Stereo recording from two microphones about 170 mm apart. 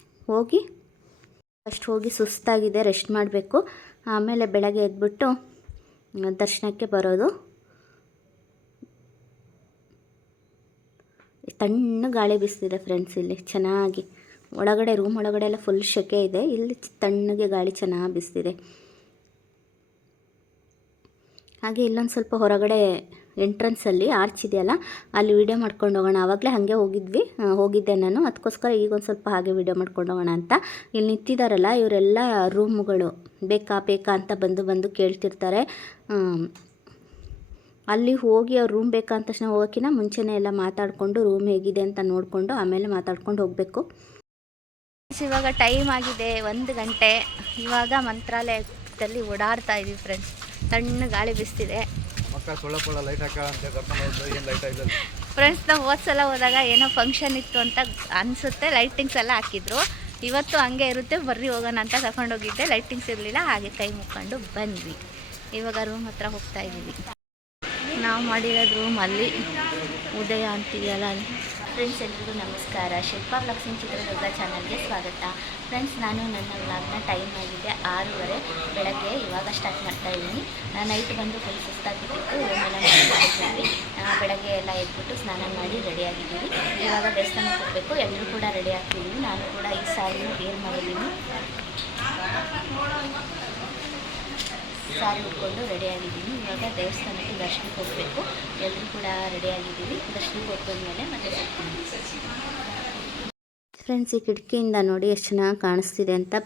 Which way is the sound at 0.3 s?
10° left (ahead or behind).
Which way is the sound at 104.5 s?
15° left (ahead or behind).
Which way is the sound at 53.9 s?
5° right (ahead or behind).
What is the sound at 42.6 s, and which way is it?
A woman's voice, 10° left (ahead or behind).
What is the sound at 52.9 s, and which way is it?
Speech, 20° right (ahead or behind).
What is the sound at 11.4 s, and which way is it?
A woman's voice, 10° left (ahead or behind).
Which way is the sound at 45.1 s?
5° right (ahead or behind).